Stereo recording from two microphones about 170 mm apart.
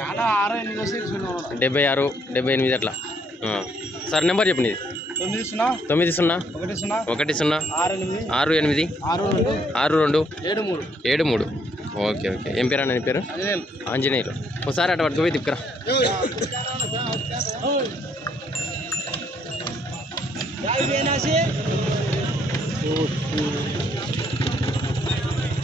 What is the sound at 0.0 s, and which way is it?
Speech, 5° left (ahead or behind).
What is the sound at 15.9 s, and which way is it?
Speech, 85° left.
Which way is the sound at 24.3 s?
30° left (ahead or behind).